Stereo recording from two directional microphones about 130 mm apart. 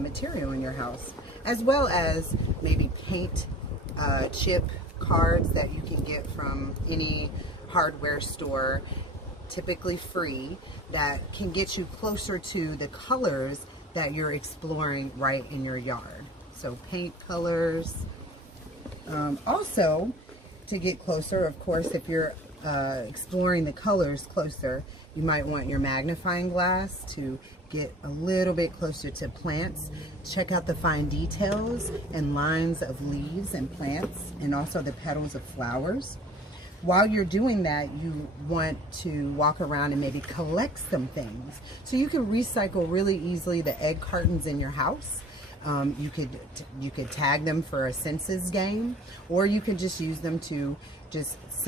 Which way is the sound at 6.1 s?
40° left (ahead or behind).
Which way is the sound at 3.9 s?
35° left (ahead or behind).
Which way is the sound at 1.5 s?
45° left (ahead or behind).